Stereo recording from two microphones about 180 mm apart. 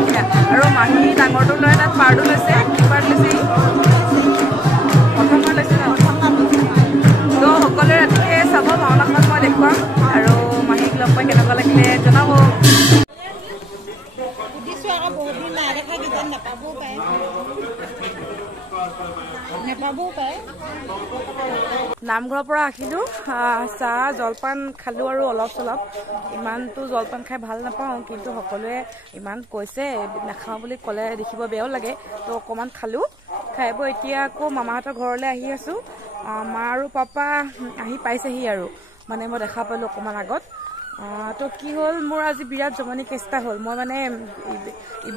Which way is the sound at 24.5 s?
10° right (ahead or behind).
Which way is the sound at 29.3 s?
10° right (ahead or behind).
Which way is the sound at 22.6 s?
10° right (ahead or behind).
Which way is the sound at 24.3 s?
25° right (ahead or behind).